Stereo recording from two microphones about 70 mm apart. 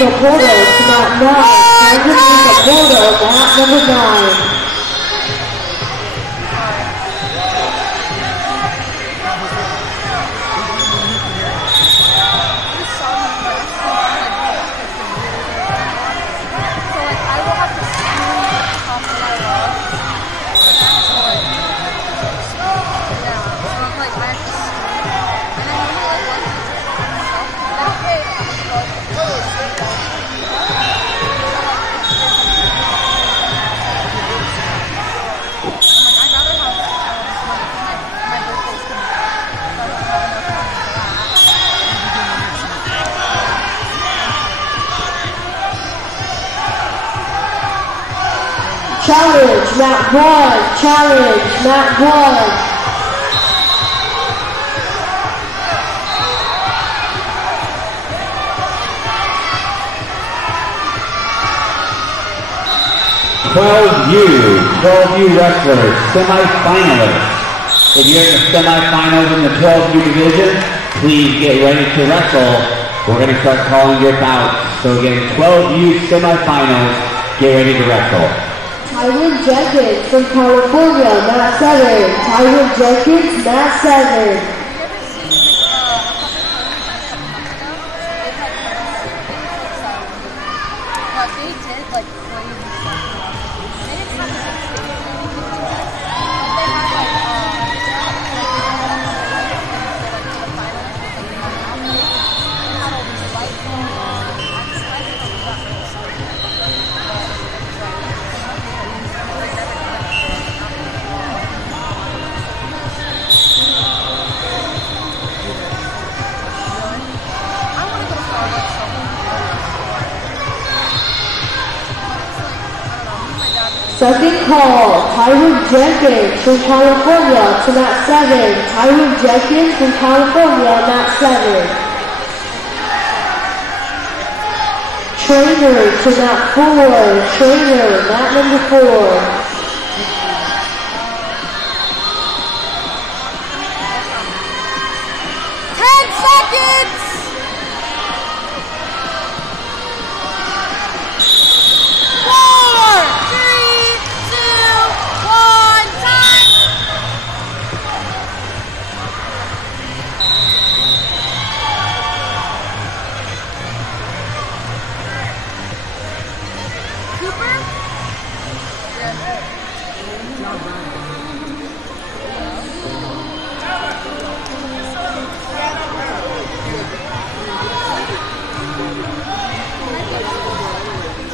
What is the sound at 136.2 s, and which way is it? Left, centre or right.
Speech, right.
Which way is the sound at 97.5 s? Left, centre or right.
Centre.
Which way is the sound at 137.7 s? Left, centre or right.
Right.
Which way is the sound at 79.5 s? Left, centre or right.
Centre.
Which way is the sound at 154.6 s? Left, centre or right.
Left.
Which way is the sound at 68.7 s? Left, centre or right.
Centre.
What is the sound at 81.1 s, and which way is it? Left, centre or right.
A man's voice, centre.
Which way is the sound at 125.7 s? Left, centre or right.
Right.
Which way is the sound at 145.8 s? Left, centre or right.
Left.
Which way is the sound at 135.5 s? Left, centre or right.
Centre.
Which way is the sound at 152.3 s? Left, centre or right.
Left.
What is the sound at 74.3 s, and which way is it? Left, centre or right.
A man's voice, centre.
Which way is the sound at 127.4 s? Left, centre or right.
Centre.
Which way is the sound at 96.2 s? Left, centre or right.
Centre.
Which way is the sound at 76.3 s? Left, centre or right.
Right.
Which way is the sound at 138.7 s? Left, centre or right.
Right.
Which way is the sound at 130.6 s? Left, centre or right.
Right.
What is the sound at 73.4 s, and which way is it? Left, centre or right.
A man's voice, right.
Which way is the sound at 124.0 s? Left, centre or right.
Right.